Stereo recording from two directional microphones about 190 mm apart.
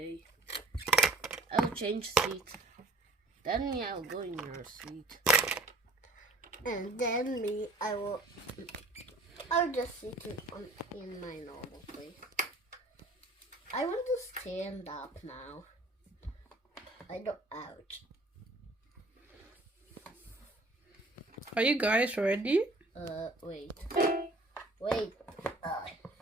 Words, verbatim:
I'll change seat. Then me, I'll go in your seat. And then me, I will. I'll just sit in, on, in my normal place. I want to stand up now. I don't. Ouch. Are you guys ready? Uh, wait. Wait. Uh.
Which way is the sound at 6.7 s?
45° left (ahead or behind).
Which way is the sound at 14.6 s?
35° left (ahead or behind).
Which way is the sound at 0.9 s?
Centre (ahead or behind).